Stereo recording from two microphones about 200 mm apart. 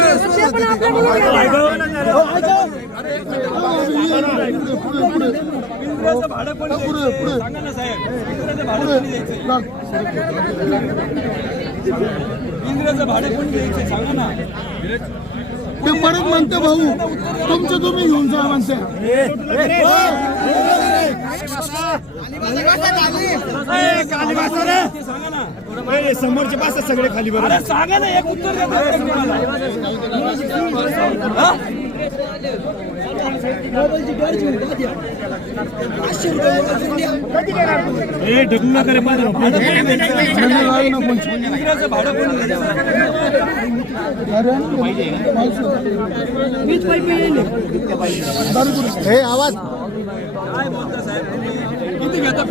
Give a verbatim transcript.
भाडं पण सांगा ना साहेब, इंग्रजाचं भाडं पण द्यायचं सांगा ना. ते परत म्हणते भाऊ तुमचं तुम्ही घेऊन जा म्हणते. समोरचे पास सगळे खाली बरं सांगा ना. एक उत्तर ढकलू नका रे. आवाज काय बोलता साहेब, किती घेता?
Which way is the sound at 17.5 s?
20° left (ahead or behind).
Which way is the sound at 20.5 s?
35° left (ahead or behind).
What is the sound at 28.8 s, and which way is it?
Speech, 15° left (ahead or behind).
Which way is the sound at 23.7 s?
5° left (ahead or behind).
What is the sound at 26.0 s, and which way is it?
A man's voice, 40° left (ahead or behind).